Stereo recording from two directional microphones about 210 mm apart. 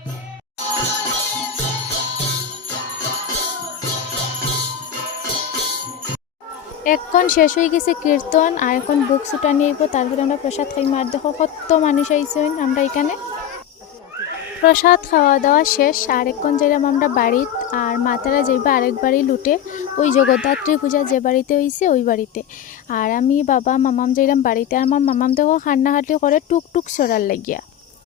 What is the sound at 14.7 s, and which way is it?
A woman's voice, 45° left (ahead or behind).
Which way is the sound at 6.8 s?
40° left (ahead or behind).